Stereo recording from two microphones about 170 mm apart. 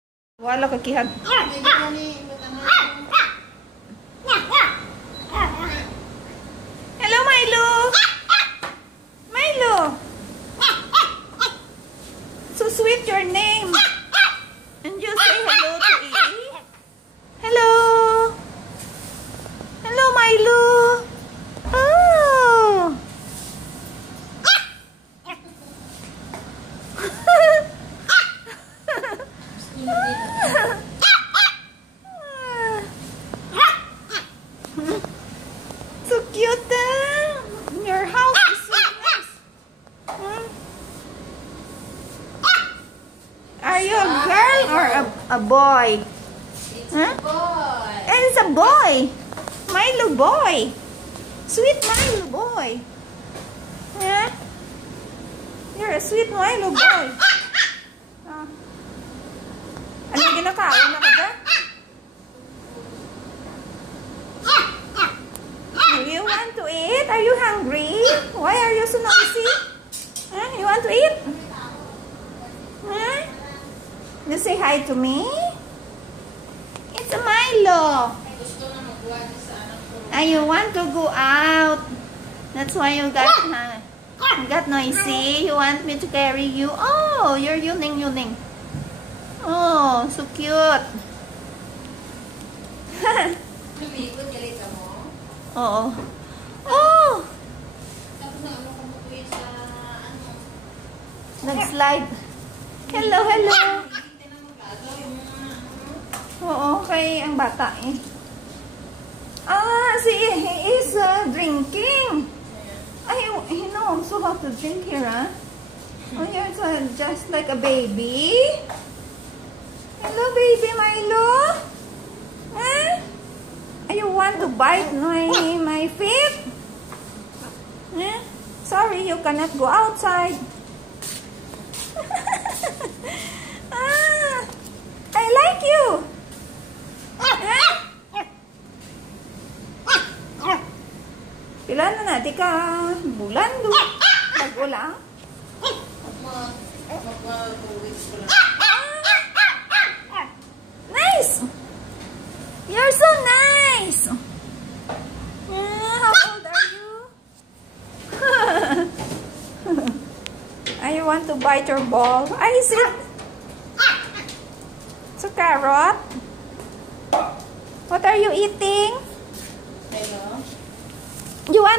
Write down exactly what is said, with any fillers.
Wala ka kihag. Hello, Milo. Milo. So sweet your name. And you say hello to Ii. Hello. Hello, Milo. Oh. So cute, eh? Your house is so nice. Hmm? Are you a girl or a, a boy? It's huh? a boy. It's a boy. Milo boy. Sweet Milo boy. Yeah? You're a sweet Milo boy. Oh. Anong ginakaon na ka ba? Do you want to eat? Are you hungry? Why are you so noisy? Huh? You want to eat? Huh? You say hi to me? It's a Milo. And you want to go out. That's why you got, uh, got noisy. You want me to carry you. Oh, you're yuning yuning. Oh, so cute. Oo. Oh! Nag-slide. Hello, hello. Oo, kay ang bata eh. Ah, see, he is uh, drinking. Ay, he knows so how to drink here, huh? Oh, you're uh, just like a baby. Hello, baby Milo. Huh? You want to bite my, my feet? Eh? Sorry, you cannot go outside. Ah, I like you. Eh? Pila na natin ka bulan do. Bago lang. Nice. You're so nice. Uh, how old are you? I want to bite your ball. I see. So carrot. What are you eating? Hello. You want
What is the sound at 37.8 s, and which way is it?
Dog, centre (ahead or behind).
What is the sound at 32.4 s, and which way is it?
Cat, 15° left (ahead or behind).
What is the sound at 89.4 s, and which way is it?
A woman's voice, 10° right (ahead or behind).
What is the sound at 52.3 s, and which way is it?
A woman's voice, 20° left (ahead or behind).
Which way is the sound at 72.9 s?
15° right (ahead or behind).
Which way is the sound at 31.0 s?
25° left (ahead or behind).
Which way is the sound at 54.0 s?
10° left (ahead or behind).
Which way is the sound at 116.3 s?
20° right (ahead or behind).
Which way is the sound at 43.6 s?
5° right (ahead or behind).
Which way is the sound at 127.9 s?
15° right (ahead or behind).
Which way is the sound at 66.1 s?
10° right (ahead or behind).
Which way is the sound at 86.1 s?
10° right (ahead or behind).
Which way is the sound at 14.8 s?
Centre (ahead or behind).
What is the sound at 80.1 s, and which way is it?
A woman's voice, 5° right (ahead or behind).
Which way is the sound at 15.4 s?
5° left (ahead or behind).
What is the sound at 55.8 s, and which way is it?
A woman's voice, 10° right (ahead or behind).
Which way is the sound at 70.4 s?
10° right (ahead or behind).